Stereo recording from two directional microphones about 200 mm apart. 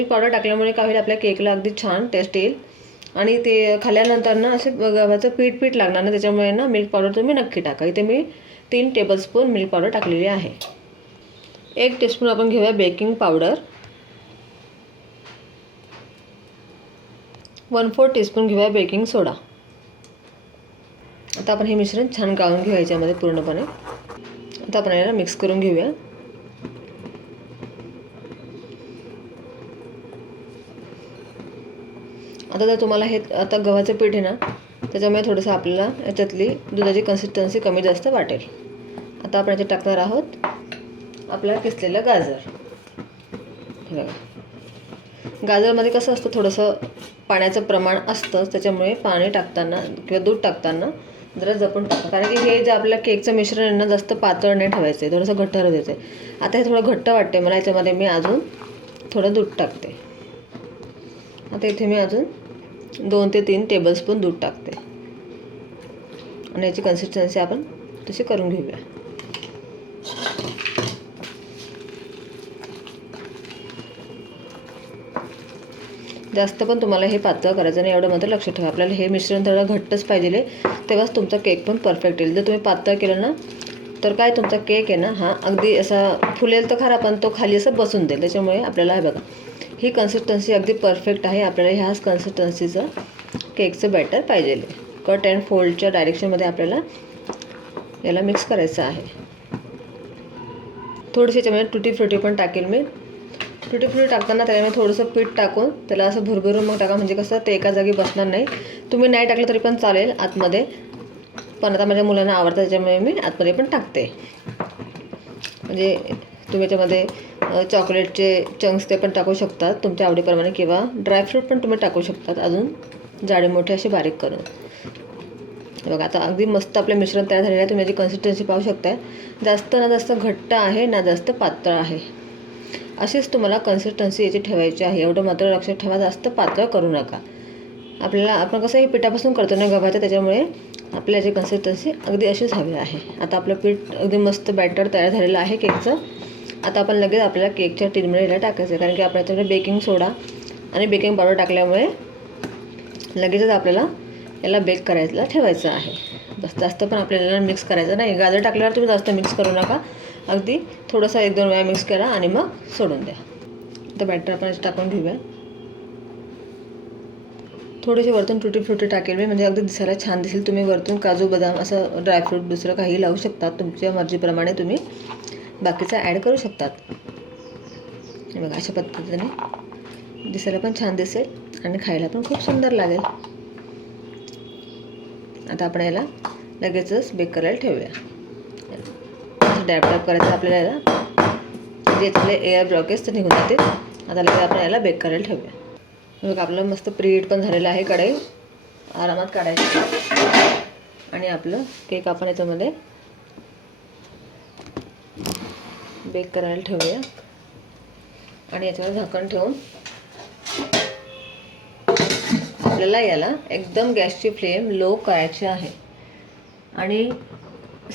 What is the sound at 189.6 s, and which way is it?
Speech, 40° right (ahead or behind).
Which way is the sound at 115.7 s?
40° right (ahead or behind).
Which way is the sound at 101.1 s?
35° right (ahead or behind).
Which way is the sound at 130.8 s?
40° right (ahead or behind).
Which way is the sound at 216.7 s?
45° right (ahead or behind).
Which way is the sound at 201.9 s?
30° right (ahead or behind).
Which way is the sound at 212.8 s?
45° right (ahead or behind).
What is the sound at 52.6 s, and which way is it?
Speech, 45° right (ahead or behind).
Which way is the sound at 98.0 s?
40° right (ahead or behind).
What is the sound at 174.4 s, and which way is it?
Speech, 40° right (ahead or behind).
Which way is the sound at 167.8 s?
35° right (ahead or behind).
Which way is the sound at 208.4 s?
35° right (ahead or behind).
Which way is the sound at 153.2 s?
40° right (ahead or behind).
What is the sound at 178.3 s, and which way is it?
Speech, 45° right (ahead or behind).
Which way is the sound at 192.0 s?
45° right (ahead or behind).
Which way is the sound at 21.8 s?
40° right (ahead or behind).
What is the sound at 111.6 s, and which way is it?
Speech, 40° right (ahead or behind).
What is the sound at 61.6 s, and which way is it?
Speech, 45° right (ahead or behind).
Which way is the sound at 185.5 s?
45° right (ahead or behind).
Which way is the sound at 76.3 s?
40° right (ahead or behind).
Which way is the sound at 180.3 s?
45° right (ahead or behind).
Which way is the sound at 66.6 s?
45° right (ahead or behind).